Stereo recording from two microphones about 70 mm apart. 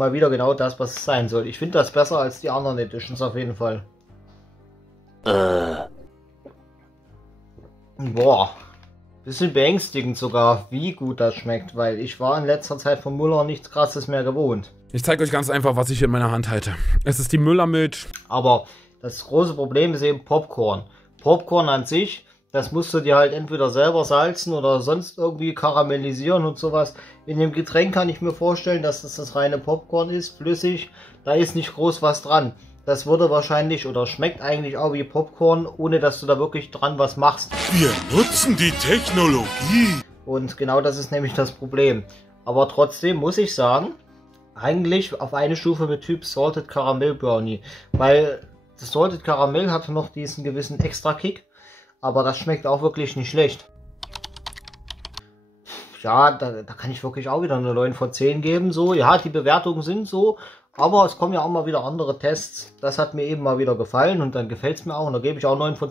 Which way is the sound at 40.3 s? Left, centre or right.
Left.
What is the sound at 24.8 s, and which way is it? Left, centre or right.
Speech, left.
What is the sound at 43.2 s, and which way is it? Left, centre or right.
Speech, centre.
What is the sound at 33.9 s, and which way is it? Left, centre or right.
Speech, left.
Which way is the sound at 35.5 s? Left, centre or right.
Left.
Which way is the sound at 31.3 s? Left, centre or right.
Left.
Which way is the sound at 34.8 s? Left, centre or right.
Left.